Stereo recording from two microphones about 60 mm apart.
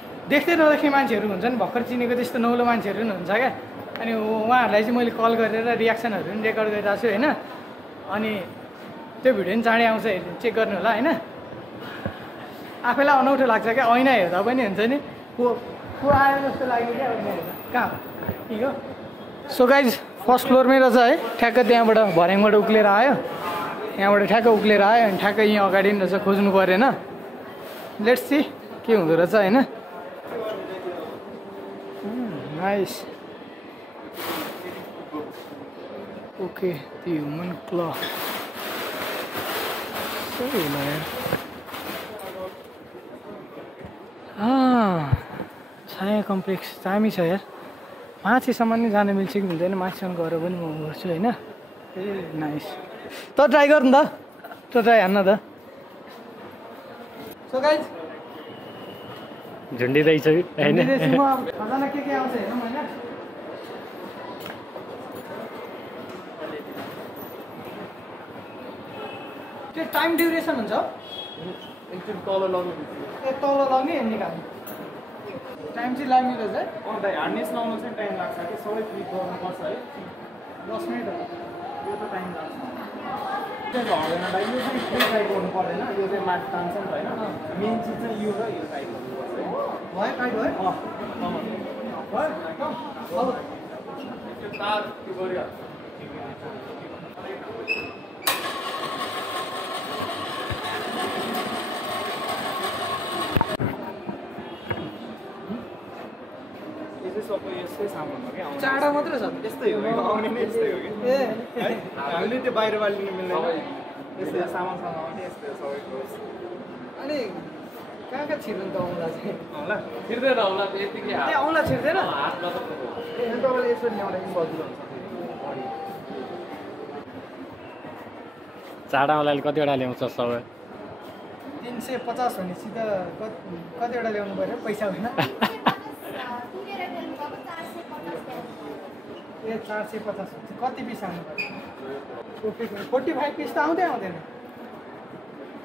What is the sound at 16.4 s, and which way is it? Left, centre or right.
A man's voice, centre.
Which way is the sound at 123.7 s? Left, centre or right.
Centre.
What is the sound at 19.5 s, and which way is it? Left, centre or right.
A man's voice, centre.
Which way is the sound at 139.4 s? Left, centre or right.
Centre.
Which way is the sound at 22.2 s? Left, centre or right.
Left.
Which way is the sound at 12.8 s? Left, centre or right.
Centre.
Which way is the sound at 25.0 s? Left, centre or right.
Centre.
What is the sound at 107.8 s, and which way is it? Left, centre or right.
A woman's voice, centre.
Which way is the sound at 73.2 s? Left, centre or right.
Centre.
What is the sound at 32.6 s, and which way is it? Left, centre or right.
Speech, centre.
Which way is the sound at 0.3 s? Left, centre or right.
Centre.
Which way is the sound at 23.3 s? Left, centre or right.
Centre.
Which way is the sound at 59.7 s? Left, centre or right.
Left.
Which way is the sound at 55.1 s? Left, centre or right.
Left.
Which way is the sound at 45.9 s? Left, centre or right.
Centre.